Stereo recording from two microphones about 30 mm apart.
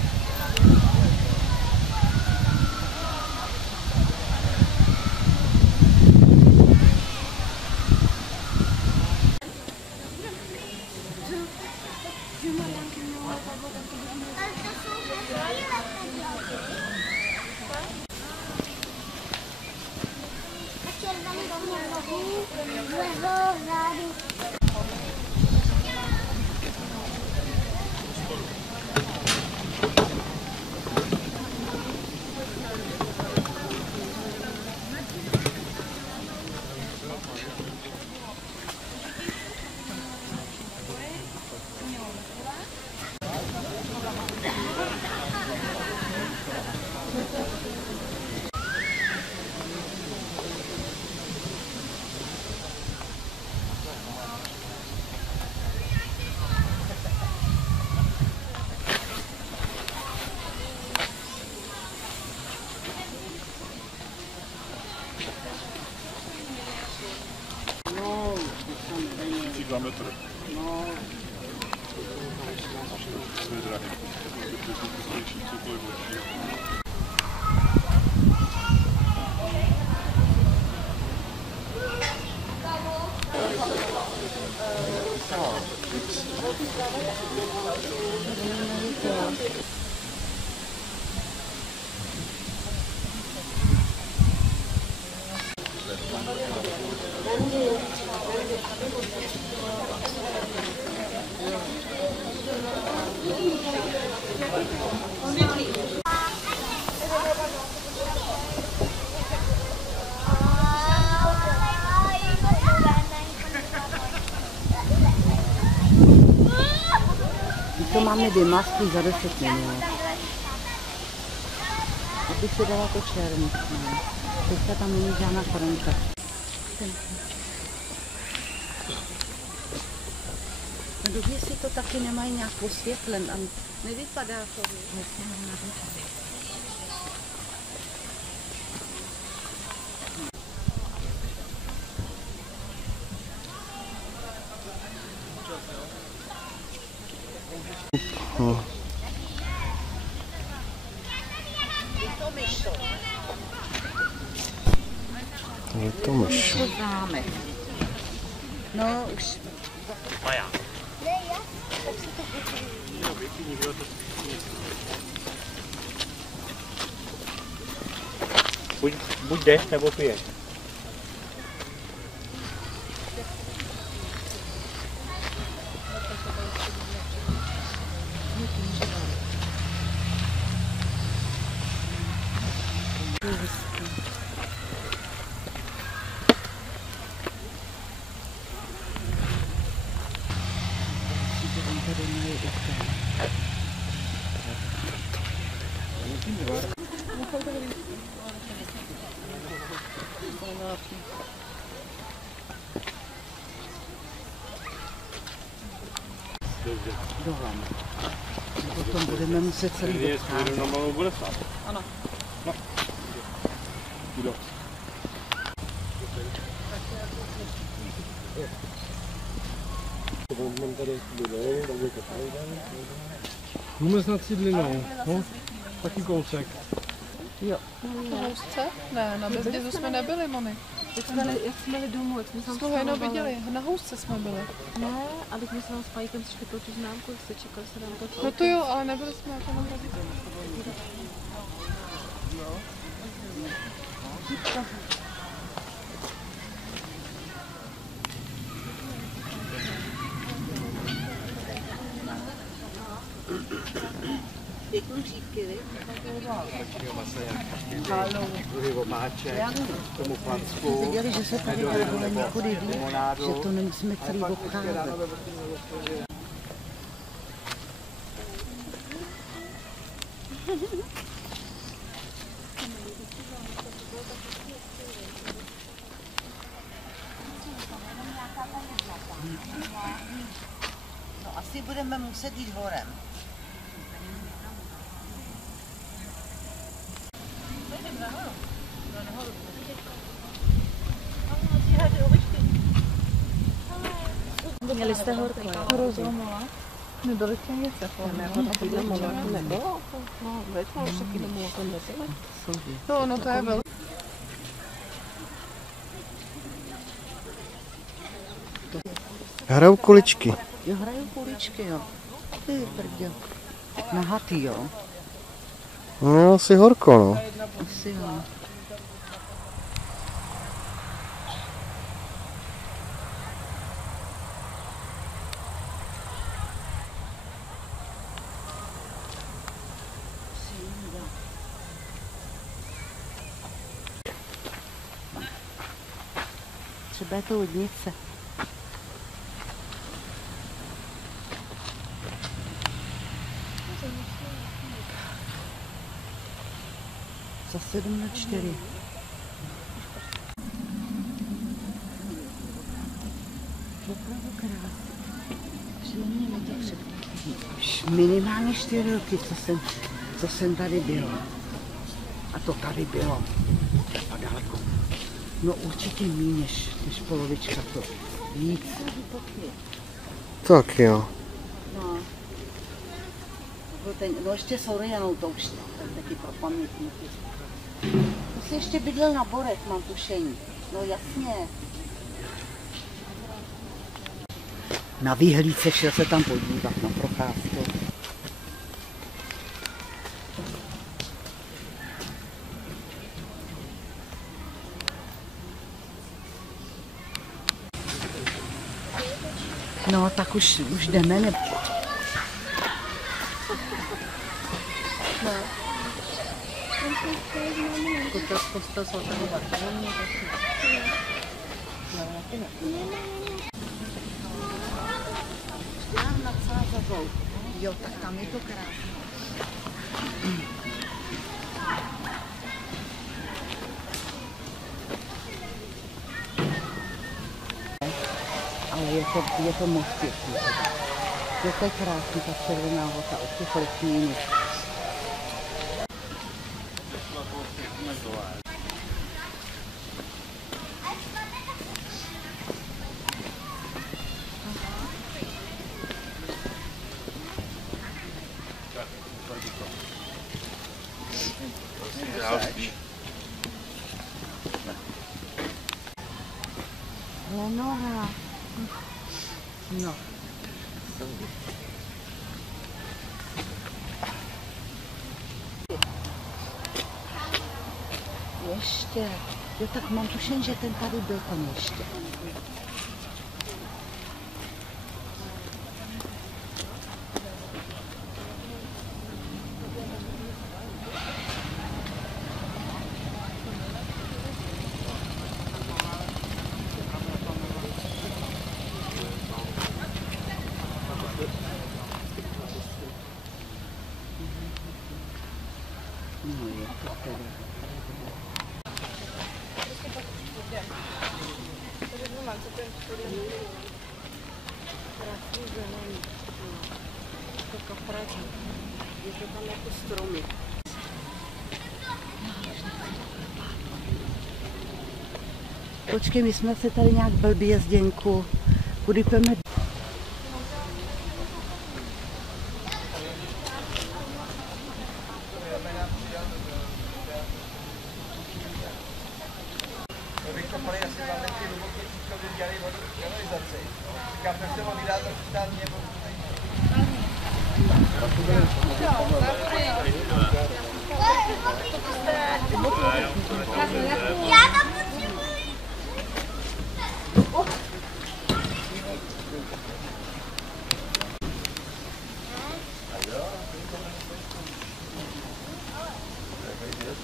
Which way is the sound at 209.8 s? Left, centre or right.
Centre.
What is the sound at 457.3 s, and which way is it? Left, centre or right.
Roaring cats, right.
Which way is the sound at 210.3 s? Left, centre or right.
Centre.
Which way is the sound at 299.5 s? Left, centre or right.
Right.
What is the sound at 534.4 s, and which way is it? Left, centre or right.
Speech, right.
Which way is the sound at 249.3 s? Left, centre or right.
Left.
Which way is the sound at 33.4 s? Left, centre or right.
Right.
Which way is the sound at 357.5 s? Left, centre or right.
Left.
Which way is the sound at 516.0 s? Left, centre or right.
Right.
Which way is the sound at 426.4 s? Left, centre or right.
Right.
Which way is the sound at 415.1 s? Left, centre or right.
Centre.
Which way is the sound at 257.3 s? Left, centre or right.
Centre.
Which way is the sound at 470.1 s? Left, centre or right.
Left.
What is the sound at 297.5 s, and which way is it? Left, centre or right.
Speech, right.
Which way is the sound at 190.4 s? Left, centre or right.
Centre.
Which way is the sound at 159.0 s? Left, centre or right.
Left.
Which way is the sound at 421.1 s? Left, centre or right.
Left.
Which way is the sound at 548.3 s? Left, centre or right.
Centre.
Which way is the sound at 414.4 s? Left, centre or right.
Centre.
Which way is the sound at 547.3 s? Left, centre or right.
Left.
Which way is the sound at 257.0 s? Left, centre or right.
Left.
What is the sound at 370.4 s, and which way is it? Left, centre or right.
Speech, centre.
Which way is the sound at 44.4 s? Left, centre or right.
Left.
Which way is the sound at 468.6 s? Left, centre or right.
Left.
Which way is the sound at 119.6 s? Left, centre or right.
Centre.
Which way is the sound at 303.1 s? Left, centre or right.
Left.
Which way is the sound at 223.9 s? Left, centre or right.
Left.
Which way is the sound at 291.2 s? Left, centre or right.
Left.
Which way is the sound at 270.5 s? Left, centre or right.
Left.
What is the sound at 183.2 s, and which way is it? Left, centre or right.
Music, left.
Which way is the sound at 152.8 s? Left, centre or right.
Left.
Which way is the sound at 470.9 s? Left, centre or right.
Centre.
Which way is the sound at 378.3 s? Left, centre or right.
Right.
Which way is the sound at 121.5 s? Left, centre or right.
Centre.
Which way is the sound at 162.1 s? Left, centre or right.
Left.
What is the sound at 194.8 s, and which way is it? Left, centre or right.
Vehicle, centre.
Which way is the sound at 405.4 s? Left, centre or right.
Centre.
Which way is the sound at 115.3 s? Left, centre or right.
Centre.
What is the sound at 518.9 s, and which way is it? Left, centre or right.
Speech, right.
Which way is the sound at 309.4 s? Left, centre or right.
Left.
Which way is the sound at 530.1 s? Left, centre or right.
Right.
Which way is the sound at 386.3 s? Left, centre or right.
Right.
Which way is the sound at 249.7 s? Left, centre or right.
Centre.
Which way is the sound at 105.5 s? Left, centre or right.
Centre.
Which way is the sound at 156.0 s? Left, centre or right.
Left.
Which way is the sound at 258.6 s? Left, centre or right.
Centre.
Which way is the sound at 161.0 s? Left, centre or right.
Centre.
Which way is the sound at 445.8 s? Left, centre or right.
Centre.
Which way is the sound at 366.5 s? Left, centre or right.
Left.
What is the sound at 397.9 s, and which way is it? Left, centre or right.
Bird, centre.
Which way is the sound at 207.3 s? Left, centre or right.
Left.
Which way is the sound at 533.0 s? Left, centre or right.
Right.